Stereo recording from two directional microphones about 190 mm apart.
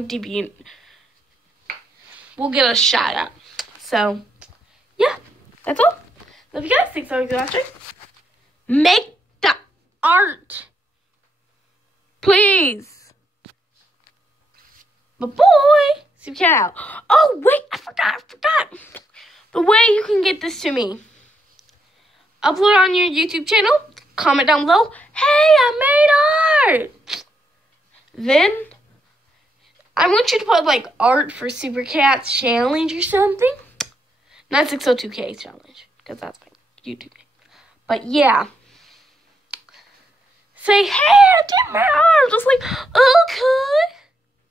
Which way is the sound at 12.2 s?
5° left (ahead or behind).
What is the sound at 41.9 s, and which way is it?
Speech, 5° left (ahead or behind).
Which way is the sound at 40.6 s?
5° right (ahead or behind).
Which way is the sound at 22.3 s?
5° right (ahead or behind).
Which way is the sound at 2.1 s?
5° right (ahead or behind).